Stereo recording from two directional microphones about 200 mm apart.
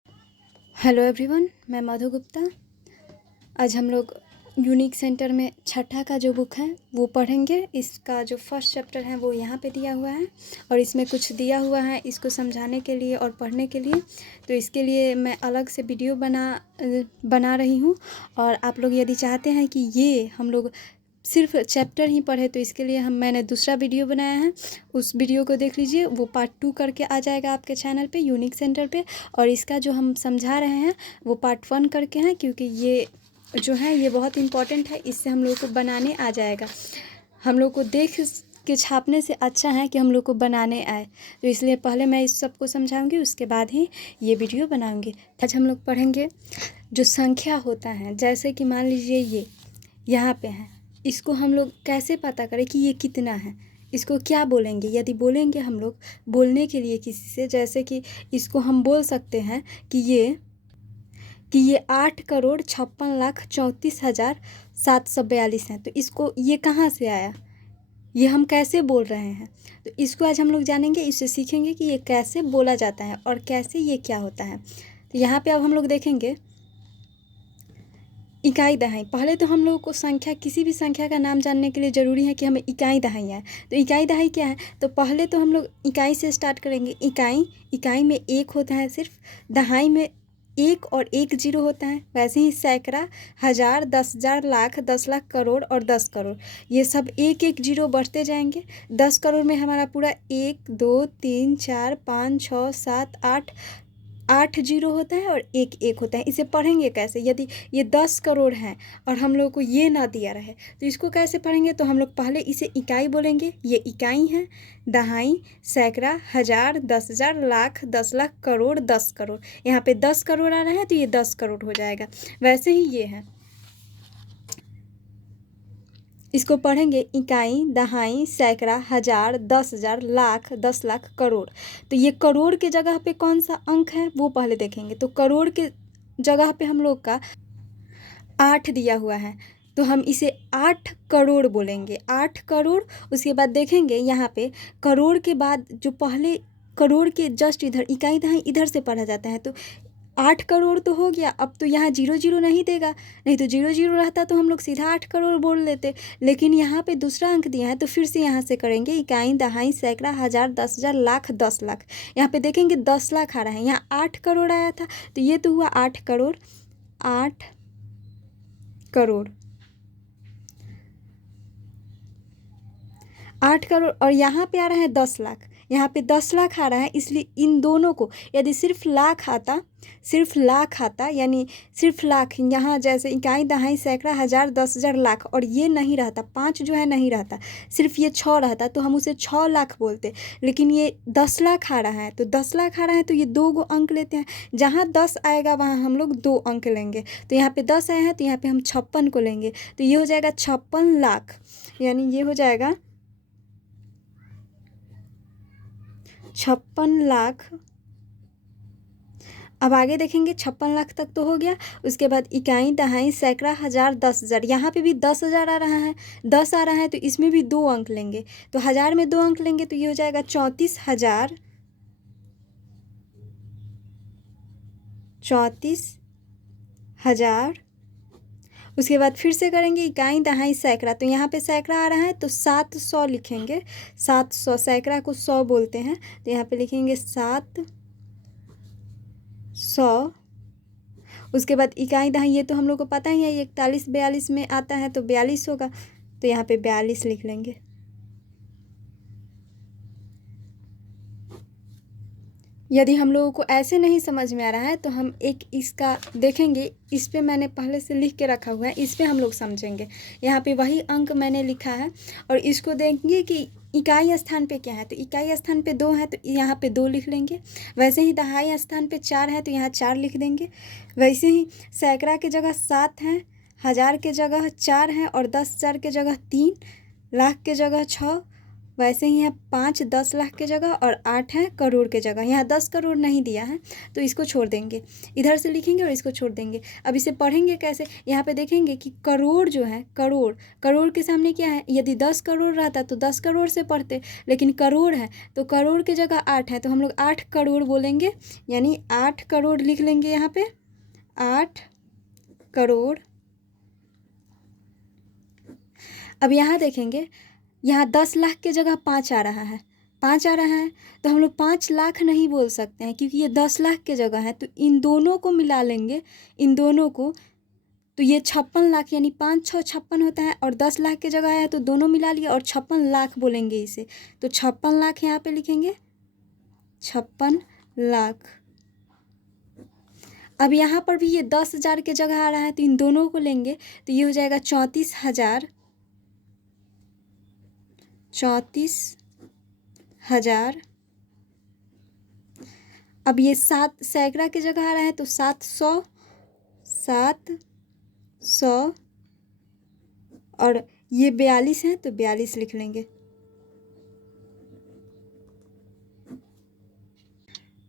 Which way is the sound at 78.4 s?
40° left (ahead or behind).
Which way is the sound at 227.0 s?
35° left (ahead or behind).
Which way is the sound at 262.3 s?
50° left (ahead or behind).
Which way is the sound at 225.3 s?
35° left (ahead or behind).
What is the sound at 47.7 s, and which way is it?
A woman's voice, 45° left (ahead or behind).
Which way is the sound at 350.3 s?
45° left (ahead or behind).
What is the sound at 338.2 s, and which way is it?
A woman's voice, 50° left (ahead or behind).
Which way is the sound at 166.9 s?
40° left (ahead or behind).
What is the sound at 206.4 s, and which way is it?
A woman's voice, 35° left (ahead or behind).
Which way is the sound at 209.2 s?
35° left (ahead or behind).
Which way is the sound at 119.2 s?
50° left (ahead or behind).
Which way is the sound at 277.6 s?
50° left (ahead or behind).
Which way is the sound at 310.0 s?
50° left (ahead or behind).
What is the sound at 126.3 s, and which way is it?
A woman's voice, 30° left (ahead or behind).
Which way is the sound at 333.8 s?
45° left (ahead or behind).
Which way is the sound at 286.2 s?
45° left (ahead or behind).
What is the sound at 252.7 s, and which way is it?
A woman's voice, 45° left (ahead or behind).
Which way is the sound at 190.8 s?
35° left (ahead or behind).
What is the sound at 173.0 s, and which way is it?
Speech, 35° left (ahead or behind).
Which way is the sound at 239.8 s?
35° left (ahead or behind).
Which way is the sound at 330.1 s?
45° left (ahead or behind).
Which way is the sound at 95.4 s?
45° left (ahead or behind).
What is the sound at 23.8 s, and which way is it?
A woman's voice, 45° left (ahead or behind).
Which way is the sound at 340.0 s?
50° left (ahead or behind).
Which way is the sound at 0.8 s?
45° left (ahead or behind).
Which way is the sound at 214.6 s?
35° left (ahead or behind).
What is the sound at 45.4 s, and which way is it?
Speech, 55° left (ahead or behind).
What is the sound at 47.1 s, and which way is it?
A woman's voice, 40° left (ahead or behind).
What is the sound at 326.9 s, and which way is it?
Speech, 45° left (ahead or behind).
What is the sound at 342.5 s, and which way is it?
A woman's voice, 50° left (ahead or behind).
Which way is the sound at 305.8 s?
50° left (ahead or behind).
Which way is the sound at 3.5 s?
45° left (ahead or behind).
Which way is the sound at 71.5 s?
35° left (ahead or behind).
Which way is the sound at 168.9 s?
35° left (ahead or behind).